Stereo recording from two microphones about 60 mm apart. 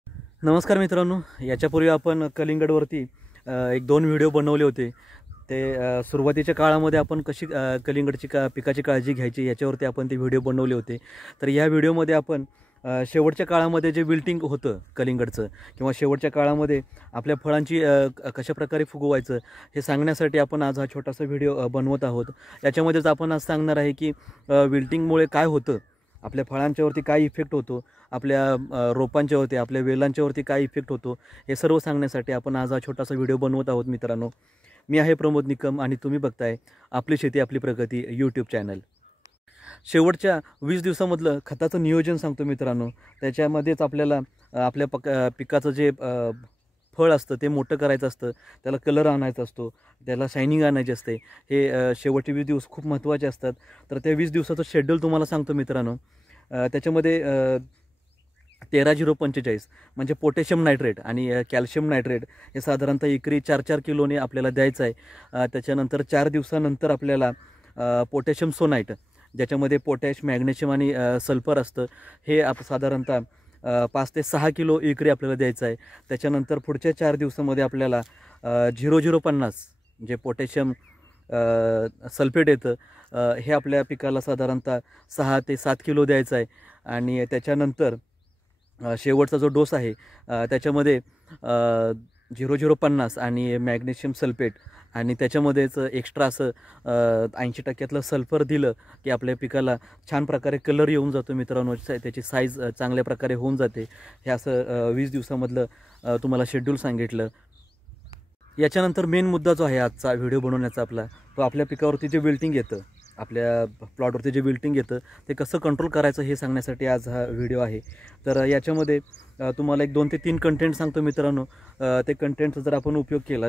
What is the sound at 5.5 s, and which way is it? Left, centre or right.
Speech, left.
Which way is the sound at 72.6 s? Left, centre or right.
Centre.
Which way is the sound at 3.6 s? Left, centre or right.
Centre.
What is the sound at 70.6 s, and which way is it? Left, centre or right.
Speech, centre.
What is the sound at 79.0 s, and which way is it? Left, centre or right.
Speech, centre.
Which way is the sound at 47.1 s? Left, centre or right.
Centre.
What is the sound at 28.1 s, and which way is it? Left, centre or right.
Speech, centre.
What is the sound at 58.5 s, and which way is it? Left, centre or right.
Speech, centre.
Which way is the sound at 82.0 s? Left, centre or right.
Centre.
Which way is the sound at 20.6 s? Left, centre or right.
Centre.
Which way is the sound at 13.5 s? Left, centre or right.
Centre.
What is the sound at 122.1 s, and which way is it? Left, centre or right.
Speech, left.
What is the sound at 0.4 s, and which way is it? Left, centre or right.
Speech, centre.